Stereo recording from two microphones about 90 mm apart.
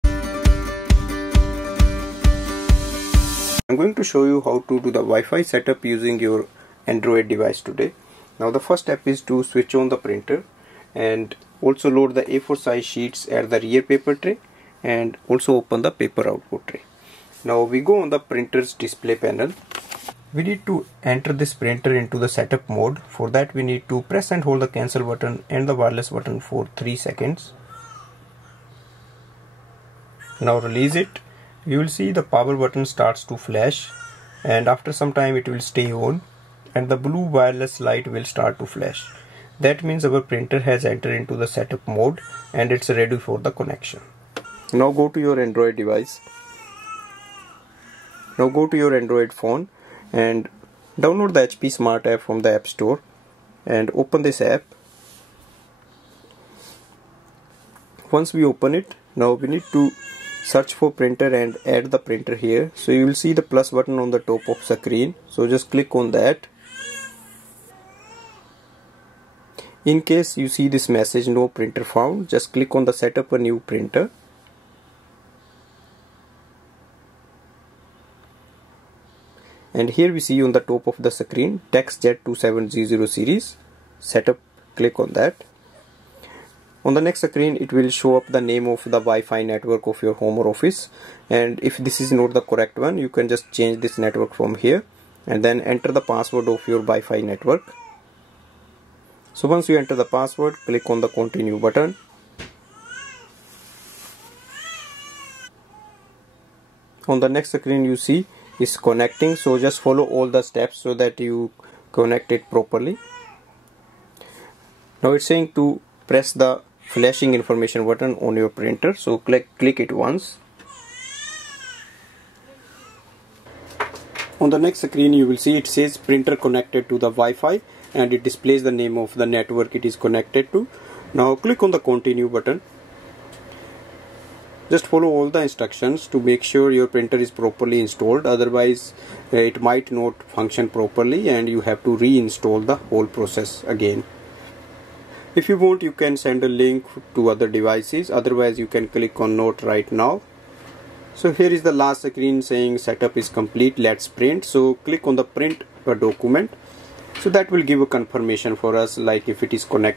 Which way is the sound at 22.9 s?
15° right (ahead or behind).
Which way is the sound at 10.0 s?
5° right (ahead or behind).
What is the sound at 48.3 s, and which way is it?
Speech, 35° right (ahead or behind).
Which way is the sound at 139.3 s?
45° right (ahead or behind).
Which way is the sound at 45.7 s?
45° right (ahead or behind).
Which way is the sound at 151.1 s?
40° right (ahead or behind).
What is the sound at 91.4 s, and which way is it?
Speech, 35° right (ahead or behind).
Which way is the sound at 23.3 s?
30° right (ahead or behind).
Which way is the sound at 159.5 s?
30° right (ahead or behind).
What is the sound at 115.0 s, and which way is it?
Speech, 35° right (ahead or behind).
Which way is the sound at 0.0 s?
Centre (ahead or behind).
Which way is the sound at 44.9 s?
35° right (ahead or behind).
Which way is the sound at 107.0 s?
35° right (ahead or behind).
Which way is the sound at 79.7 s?
40° right (ahead or behind).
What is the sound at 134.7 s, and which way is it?
Speech, 40° right (ahead or behind).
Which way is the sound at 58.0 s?
40° right (ahead or behind).